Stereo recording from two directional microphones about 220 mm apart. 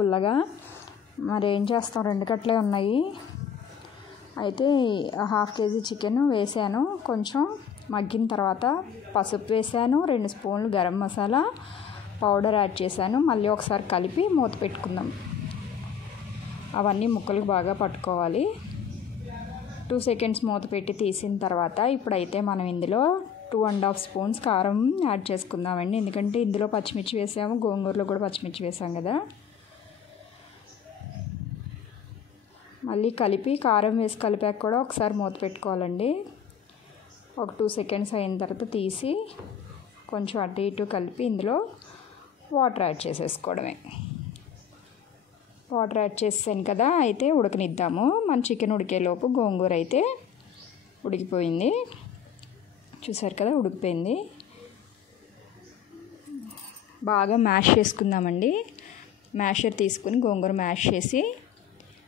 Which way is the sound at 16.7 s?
25° left (ahead or behind).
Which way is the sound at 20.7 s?
30° left (ahead or behind).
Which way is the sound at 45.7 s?
30° left (ahead or behind).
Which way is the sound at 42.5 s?
25° left (ahead or behind).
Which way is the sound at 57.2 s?
30° left (ahead or behind).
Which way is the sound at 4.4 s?
20° left (ahead or behind).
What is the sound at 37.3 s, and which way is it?
A woman's voice, 20° left (ahead or behind).